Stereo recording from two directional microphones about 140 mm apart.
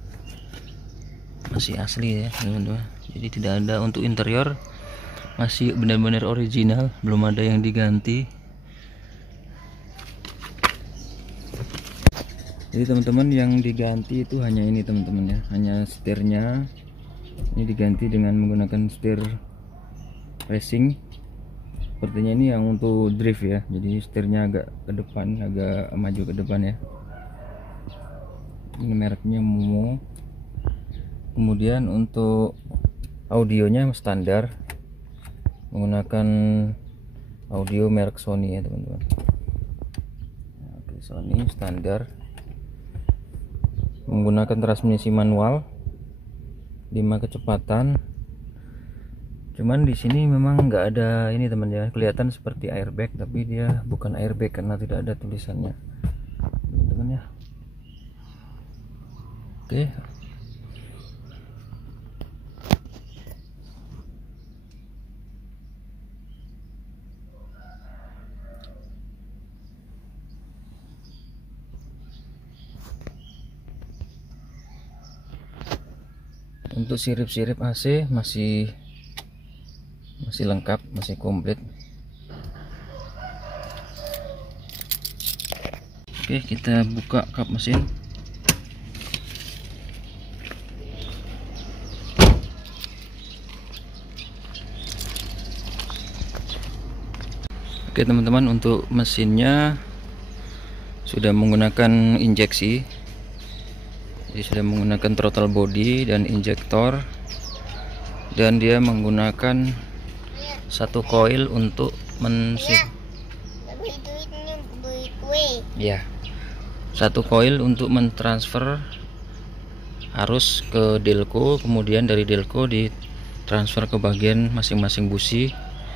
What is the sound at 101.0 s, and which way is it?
Speech, 5° left (ahead or behind).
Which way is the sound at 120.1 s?
5° left (ahead or behind).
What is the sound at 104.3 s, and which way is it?
Speech, centre (ahead or behind).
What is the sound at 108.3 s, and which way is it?
Speech, 5° left (ahead or behind).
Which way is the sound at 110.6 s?
Centre (ahead or behind).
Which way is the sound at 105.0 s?
5° left (ahead or behind).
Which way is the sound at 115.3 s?
90° left.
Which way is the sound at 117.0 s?
Centre (ahead or behind).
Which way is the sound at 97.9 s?
Centre (ahead or behind).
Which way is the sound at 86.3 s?
Centre (ahead or behind).